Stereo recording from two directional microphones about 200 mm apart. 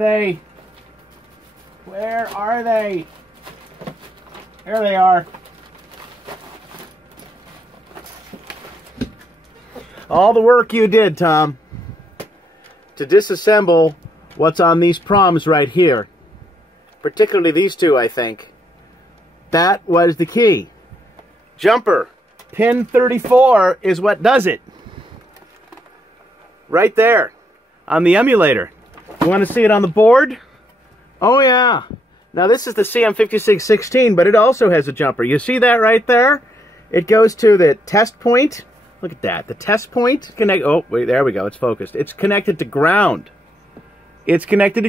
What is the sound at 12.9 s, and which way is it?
Speech, 20° left (ahead or behind).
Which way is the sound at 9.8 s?
Centre (ahead or behind).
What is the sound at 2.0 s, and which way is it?
Speech, 10° right (ahead or behind).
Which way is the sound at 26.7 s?
10° right (ahead or behind).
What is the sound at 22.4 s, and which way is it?
Speech, 10° right (ahead or behind).